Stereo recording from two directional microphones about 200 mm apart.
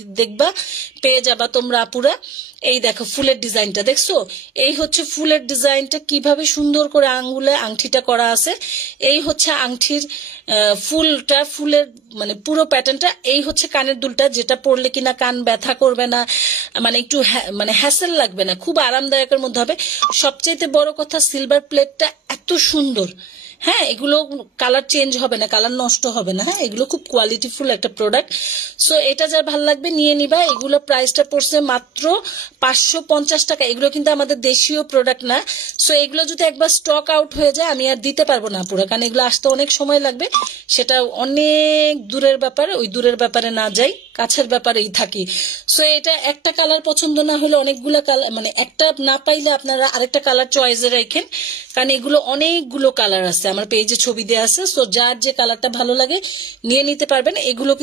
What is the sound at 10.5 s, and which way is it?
Speech, 10° left (ahead or behind).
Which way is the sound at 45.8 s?
15° left (ahead or behind).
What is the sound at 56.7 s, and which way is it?
Speech, 15° left (ahead or behind).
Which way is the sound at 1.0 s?
15° left (ahead or behind).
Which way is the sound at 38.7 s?
15° left (ahead or behind).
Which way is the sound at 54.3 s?
15° left (ahead or behind).